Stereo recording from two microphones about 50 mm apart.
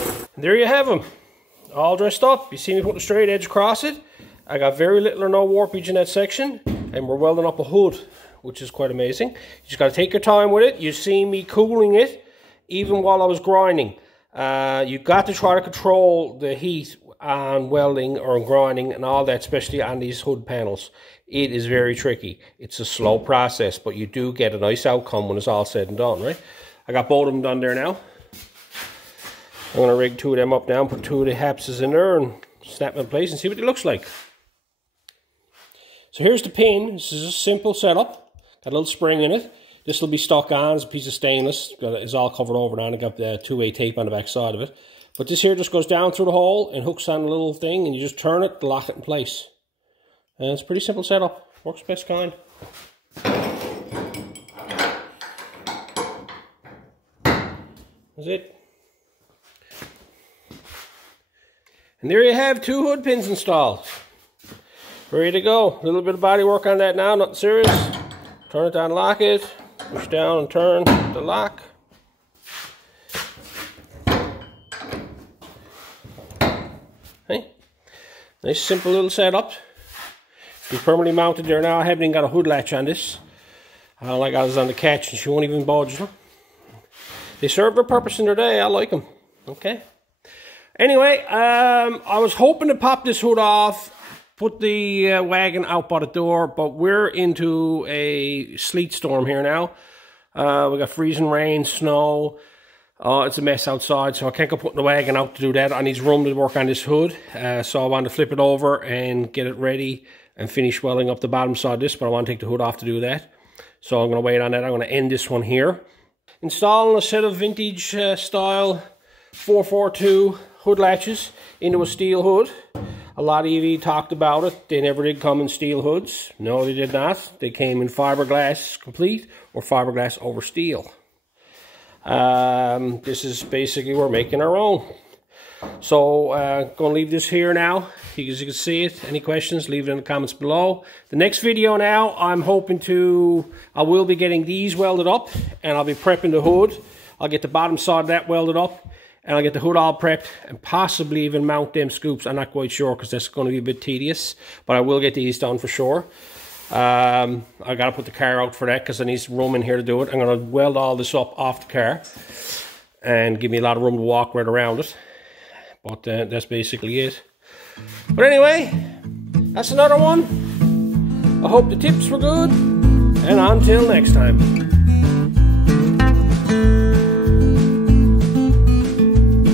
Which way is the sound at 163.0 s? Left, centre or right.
Right.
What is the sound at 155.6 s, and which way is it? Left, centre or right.
Speech, centre.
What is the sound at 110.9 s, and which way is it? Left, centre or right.
Speech, right.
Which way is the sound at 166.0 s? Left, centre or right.
Right.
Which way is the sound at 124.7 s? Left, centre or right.
Right.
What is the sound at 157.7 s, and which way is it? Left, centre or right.
Speech, right.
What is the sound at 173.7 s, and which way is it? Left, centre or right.
Speech, right.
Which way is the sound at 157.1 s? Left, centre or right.
Centre.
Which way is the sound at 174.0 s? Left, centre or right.
Right.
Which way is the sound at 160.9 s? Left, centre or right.
Centre.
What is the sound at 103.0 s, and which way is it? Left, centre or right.
Speech, right.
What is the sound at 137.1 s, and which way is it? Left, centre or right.
Speech, right.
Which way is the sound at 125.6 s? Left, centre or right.
Right.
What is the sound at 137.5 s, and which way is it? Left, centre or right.
Speech, right.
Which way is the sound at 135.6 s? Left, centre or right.
Right.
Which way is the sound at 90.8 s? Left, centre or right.
Right.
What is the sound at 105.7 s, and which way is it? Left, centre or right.
Speech, centre.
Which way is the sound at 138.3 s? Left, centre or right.
Centre.